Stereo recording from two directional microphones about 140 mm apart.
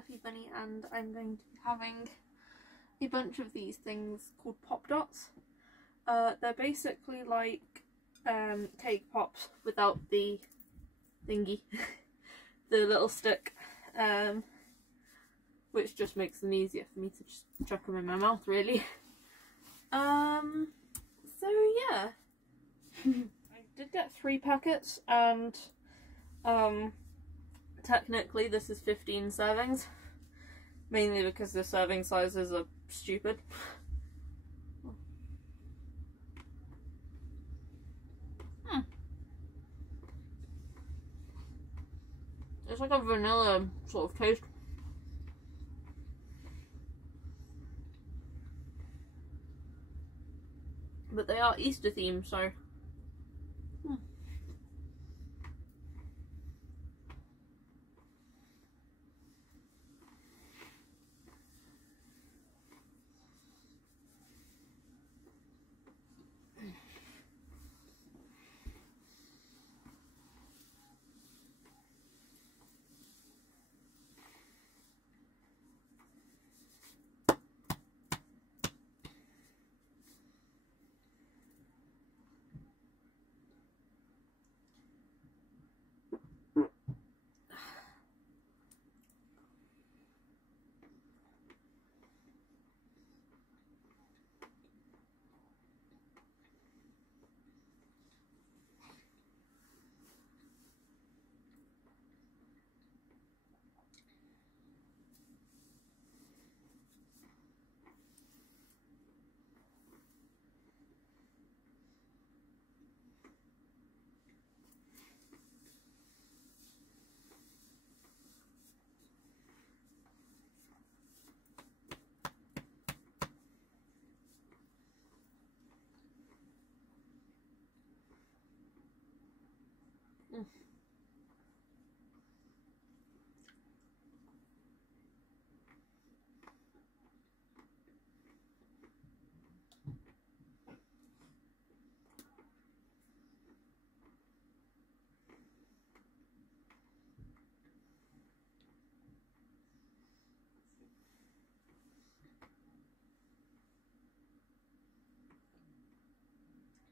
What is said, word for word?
Fluffy Bunny, and I'm going to be having a bunch of these things called Pop Dots. Uh, they're basically like um, cake pops without the thingy, the little stick, um, which just makes them easier for me to just chuck them in my mouth, really. Um, so yeah, I did get three packets, and um, technically this is fifteen servings, mainly because the serving sizes are stupid. Hmm. It's like a vanilla sort of taste. But they are Easter themed, so hmm. Mm.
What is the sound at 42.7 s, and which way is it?
A woman's voice, 15° left (ahead or behind).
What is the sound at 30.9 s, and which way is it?
A woman's voice, 15° left (ahead or behind).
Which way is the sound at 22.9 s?
15° left (ahead or behind).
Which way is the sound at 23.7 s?
15° left (ahead or behind).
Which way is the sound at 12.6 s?
15° left (ahead or behind).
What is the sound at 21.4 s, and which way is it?
A woman's voice, 15° left (ahead or behind).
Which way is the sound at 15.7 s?
15° left (ahead or behind).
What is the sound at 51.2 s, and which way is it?
Speech, 15° left (ahead or behind).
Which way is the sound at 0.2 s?
15° left (ahead or behind).